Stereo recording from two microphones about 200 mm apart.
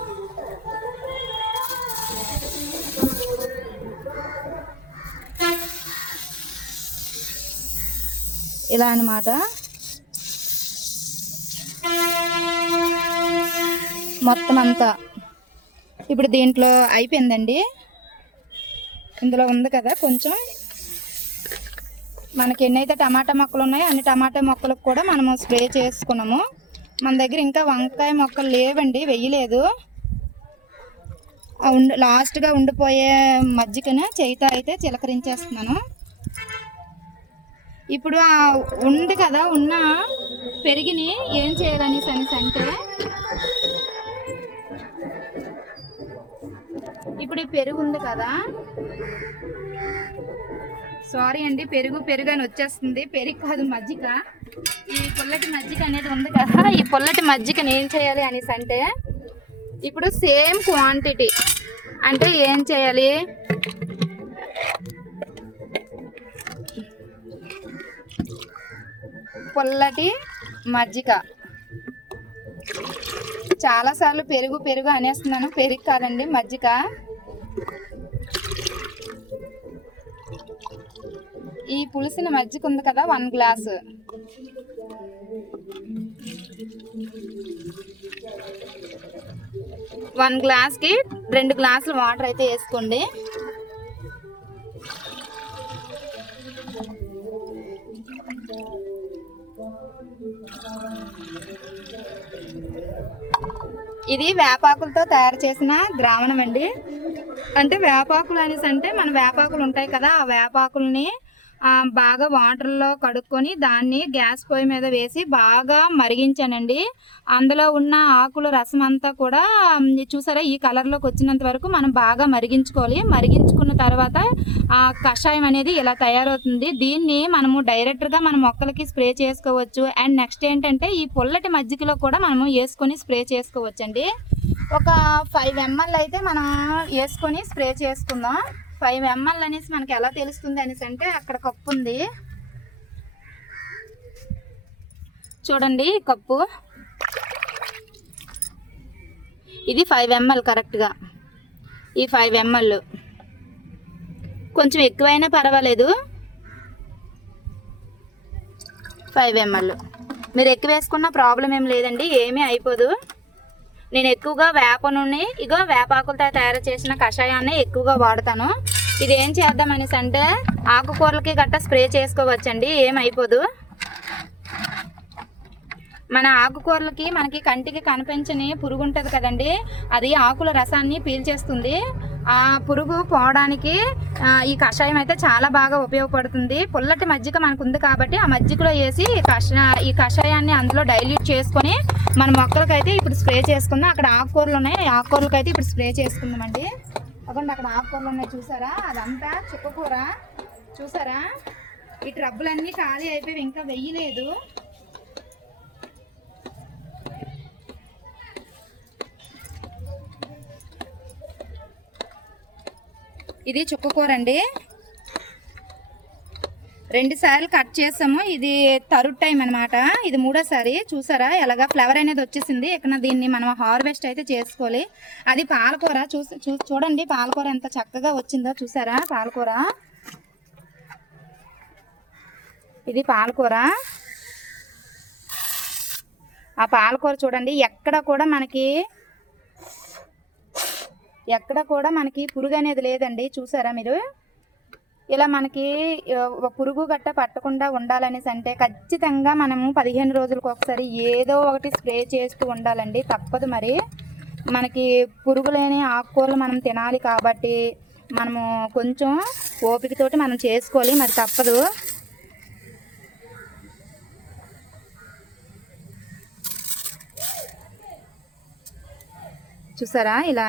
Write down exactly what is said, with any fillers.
ఇలా అన్నమాట. మొత్తం అంతా ఇప్పుడు దీంట్లో అయిపోయిందండి. ఇందులో ఉంది కదా కొంచెం, మనకి ఎన్నైతే టమాటా మొక్కలు ఉన్నాయో అన్ని టమాటా మొక్కలకు కూడా మనము స్ప్రే చేసుకున్నాము. మన దగ్గర ఇంకా వంకాయ మొక్కలు లేవండి, వెయ్యలేదు. ఉండి లాస్ట్గా ఉండిపోయే మజ్జిగను చేయితో అయితే చిలకరించేస్తున్నాను. ఇప్పుడు ఆ ఉంది కదా ఉన్న పెరిగిని ఏం చేయాలనేసి అనేసి అంటే, ఇప్పుడు పెరుగు ఉంది కదా, సారీ అండి పెరుగు పెరుగు అని వచ్చేస్తుంది, పెరుగు కాదు మజ్జిగ. ఈ పుల్లటి మజ్జిగ అనేది ఉంది కదా, ఈ పుల్లటి మజ్జిగని ఏం చేయాలి అనేసి అంటే, ఇప్పుడు సేమ్ క్వాంటిటీ అంటే ఏం చేయాలి, పుల్లటి మజ్జిగ. చాలాసార్లు పెరుగు పెరుగు అనేస్తున్నాను, పెరుగు కాదండి మజ్జిగ. ఈ పులిసిన మజ్జిగ ఉంది కదా వన్ గ్లాసు, వన్ గ్లాస్కి రెండు గ్లాసులు వాటర్ అయితే వేసుకోండి. ఇది వేపాకులతో తయారు చేసిన ద్రావణం అండి. అంటే వేపాకులు అనేసి అంటే మన వేపాకులు ఉంటాయి కదా, ఆ వేపాకుల్ని బాగా వాటర్లో కడుక్కొని దాన్ని గ్యాస్ పొయ్యి మీద వేసి బాగా మరిగించానండి. అందులో ఉన్న ఆకుల రసం అంతా కూడా చూసారా ఈ కలర్లోకి వచ్చినంత వరకు మనం బాగా మరిగించుకోవాలి. మరిగించుకున్న తర్వాత ఆ కషాయం అనేది ఇలా తయారవుతుంది. దీన్ని మనము డైరెక్ట్గా మన మొక్కలకి స్ప్రే చేసుకోవచ్చు. అండ్ నెక్స్ట్ ఏంటంటే ఈ పుల్లటి మజ్జిగలో కూడా మనము వేసుకొని స్ప్రే చేసుకోవచ్చు అండి. ఒక ఫైవ్ ఎంఎల్ అయితే మనం వేసుకొని స్ప్రే చేసుకుందాం. ఫైవ్ ఎంఎల్ అనేసి మనకి ఎలా తెలుస్తుంది అనేసి అంటే, అక్కడ కప్పు ఉంది చూడండి, కప్పు ఇది ఫైవ్ ఎంఎల్ కరెక్ట్గా. ఈ ఫైవ్ ఎంఎల్ కొంచెం ఎక్కువైనా పర్వాలేదు, ఫైవ్ ఎంఎల్ మీరు ఎక్కువ వేసుకున్న ప్రాబ్లం ఏం లేదండి, ఏమీ అయిపోదు. నేను ఎక్కువగా వేప నూనె ఇగో వేపాకులతో తయారు చేసిన కషాయాన్ని ఎక్కువగా వాడతాను. ఇది ఏం చేద్దాం అనేసి అంటే ఆకుకూరలకి గట్టా స్ప్రే చేసుకోవచ్చండి, ఏమైపోదు. మన ఆకుకూరలకి మనకి కంటికి కనిపించని పురుగు ఉంటుంది కదండి, అది ఆకుల రసాన్ని పీల్చేస్తుంది. ఆ పురుగు పోవడానికి ఈ కషాయం అయితే చాలా బాగా ఉపయోగపడుతుంది. పుల్లటి మజ్జిగ మనకు ఉంది కాబట్టి ఆ మజ్జిగలో వేసి కషా ఈ కషాయాన్ని అందులో డైల్యూట్ చేసుకొని మన మొక్కలకైతే ఇప్పుడు స్ప్రే చేసుకుందాం. అక్కడ ఆకుకూరలు ఉన్నాయి, ఆకుకూరలకి అయితే ఇప్పుడు స్ప్రే చేసుకుందామండి. అక్కడ అక్కడ ఆకుకూరలు ఉన్నాయి చూసారా, అదంతా చుక్కకూర చూసారా. ఈ ట్రబ్బులన్నీ ఖాళీ అయిపోయి ఇంకా వెయ్యలేదు. ఇది చుక్కకూర అండి, రెండు సార్లు కట్ చేసాము. ఇది థర్డ్ టైం అనమాట, ఇది మూడోసారి. చూసారా ఎలాగా ఫ్లవర్ అనేది వచ్చేసింది. ఇక్కడ దీన్ని మనం హార్వెస్ట్ అయితే చేసుకోవాలి. అది పాలకూర చూసి చూ చూడండి పాలకూర ఎంత చక్కగా వచ్చిందో చూసారా. పాలకూర ఇది పాలకూర. ఆ పాలకూర చూడండి ఎక్కడ కూడా మనకి ఎక్కడ కూడా మనకి పురుగు అనేది లేదండి. చూసారా మీరు, ఇలా మనకి పురుగు గట్ట పట్టకుండా ఉండాలనేసి అంటే ఖచ్చితంగా మనము పదిహేను రోజులకు ఒకసారి ఏదో ఒకటి స్ప్రే చేస్తూ ఉండాలండి, తప్పదు. మరి మనకి పురుగు లేని ఆకుకూరలు మనం తినాలి కాబట్టి మనము కొంచెం ఓపికతోటి మనం చేసుకోవాలి, మరి తప్పదు. చూసారా ఇలా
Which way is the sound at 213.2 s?
55° right (ahead or behind).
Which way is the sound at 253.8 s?
50° right (ahead or behind).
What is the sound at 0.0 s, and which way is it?
Music, 45° right (ahead or behind).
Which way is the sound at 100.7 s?
5° left (ahead or behind).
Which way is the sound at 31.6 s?
40° right (ahead or behind).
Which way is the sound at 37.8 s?
45° right (ahead or behind).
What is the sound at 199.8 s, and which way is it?
Speech, 25° right (ahead or behind).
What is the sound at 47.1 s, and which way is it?
A woman's voice, 25° left (ahead or behind).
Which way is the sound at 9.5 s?
20° left (ahead or behind).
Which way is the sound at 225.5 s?
45° right (ahead or behind).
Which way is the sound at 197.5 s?
25° right (ahead or behind).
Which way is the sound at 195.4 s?
45° left (ahead or behind).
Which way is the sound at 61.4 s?
25° left (ahead or behind).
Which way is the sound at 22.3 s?
50° right (ahead or behind).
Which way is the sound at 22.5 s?
40° right (ahead or behind).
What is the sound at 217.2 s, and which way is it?
A woman's voice, 45° right (ahead or behind).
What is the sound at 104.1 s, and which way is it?
A woman's voice, centre (ahead or behind).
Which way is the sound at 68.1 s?
20° right (ahead or behind).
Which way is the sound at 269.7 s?
15° right (ahead or behind).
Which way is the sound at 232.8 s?
10° right (ahead or behind).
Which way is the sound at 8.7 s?
20° right (ahead or behind).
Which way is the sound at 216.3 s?
50° right (ahead or behind).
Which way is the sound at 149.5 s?
25° left (ahead or behind).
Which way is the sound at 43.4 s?
55° right (ahead or behind).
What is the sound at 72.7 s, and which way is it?
Water, 10° right (ahead or behind).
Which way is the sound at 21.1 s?
55° right (ahead or behind).